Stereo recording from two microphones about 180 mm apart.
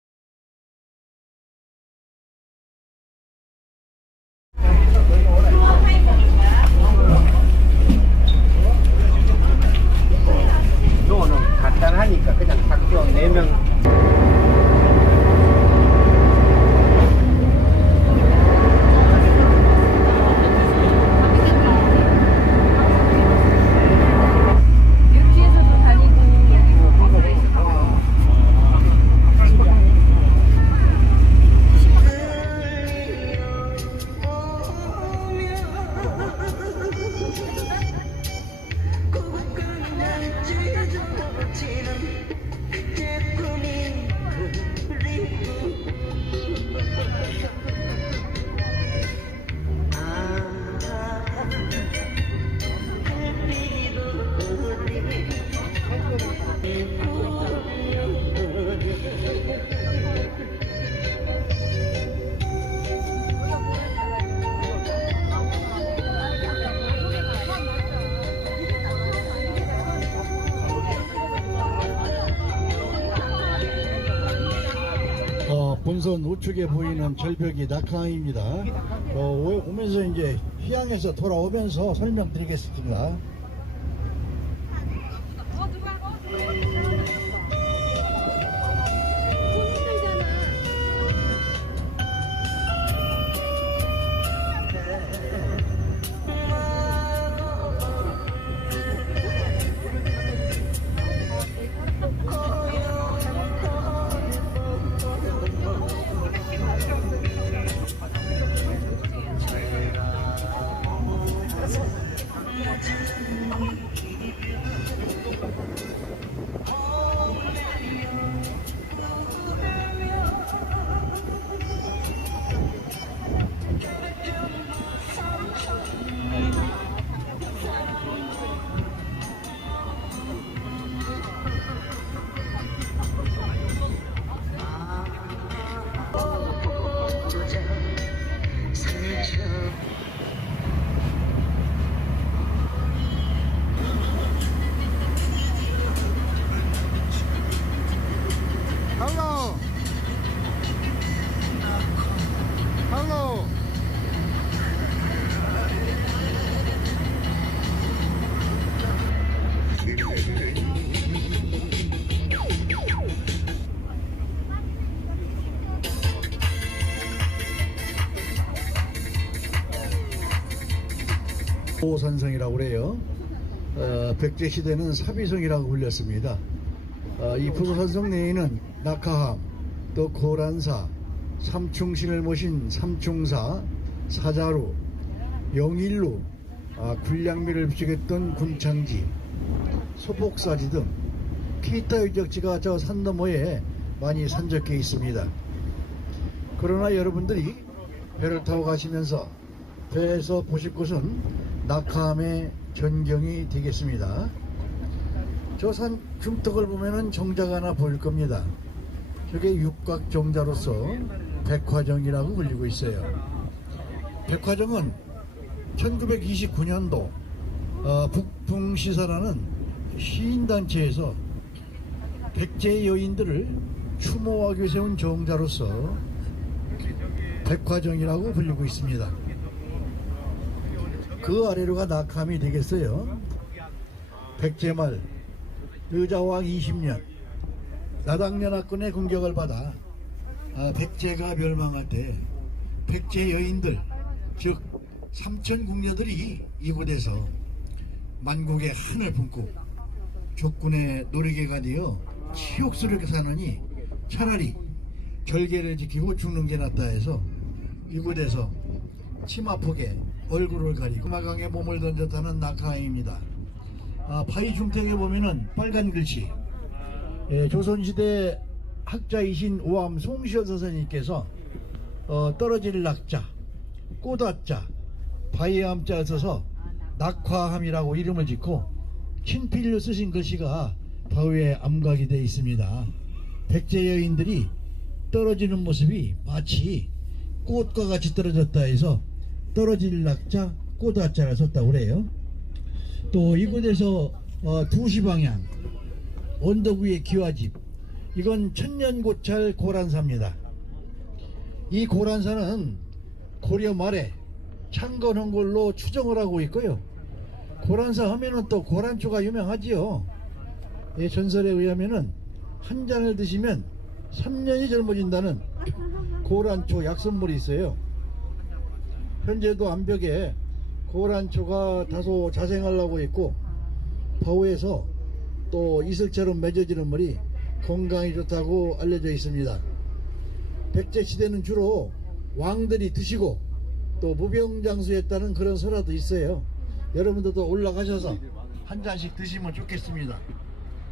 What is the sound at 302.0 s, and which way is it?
Speech, 25° right (ahead or behind).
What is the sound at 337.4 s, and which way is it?
Speech, 35° right (ahead or behind).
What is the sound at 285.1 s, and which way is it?
A man's voice, 10° left (ahead or behind).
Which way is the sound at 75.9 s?
35° right (ahead or behind).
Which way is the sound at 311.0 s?
20° right (ahead or behind).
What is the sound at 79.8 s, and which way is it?
Speech, 35° right (ahead or behind).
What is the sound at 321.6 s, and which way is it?
Speech, 20° right (ahead or behind).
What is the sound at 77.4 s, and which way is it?
Speech, 35° right (ahead or behind).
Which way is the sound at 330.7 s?
20° right (ahead or behind).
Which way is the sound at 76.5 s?
25° right (ahead or behind).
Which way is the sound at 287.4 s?
Centre (ahead or behind).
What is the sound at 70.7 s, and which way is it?
Music, 10° right (ahead or behind).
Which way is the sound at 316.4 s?
20° right (ahead or behind).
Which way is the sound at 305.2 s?
10° right (ahead or behind).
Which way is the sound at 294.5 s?
15° right (ahead or behind).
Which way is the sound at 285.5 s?
5° right (ahead or behind).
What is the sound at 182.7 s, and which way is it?
Speech, 15° left (ahead or behind).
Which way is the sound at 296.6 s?
40° right (ahead or behind).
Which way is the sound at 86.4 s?
40° right (ahead or behind).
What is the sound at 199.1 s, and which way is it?
A man's voice, 10° left (ahead or behind).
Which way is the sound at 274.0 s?
15° right (ahead or behind).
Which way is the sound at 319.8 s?
20° right (ahead or behind).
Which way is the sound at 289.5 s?
10° right (ahead or behind).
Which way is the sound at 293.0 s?
35° right (ahead or behind).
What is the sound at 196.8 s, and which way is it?
A man's voice, 20° left (ahead or behind).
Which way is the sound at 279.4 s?
Centre (ahead or behind).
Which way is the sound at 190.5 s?
15° left (ahead or behind).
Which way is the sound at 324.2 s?
20° right (ahead or behind).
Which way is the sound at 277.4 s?
15° right (ahead or behind).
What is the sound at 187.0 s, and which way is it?
Speech, 50° left (ahead or behind).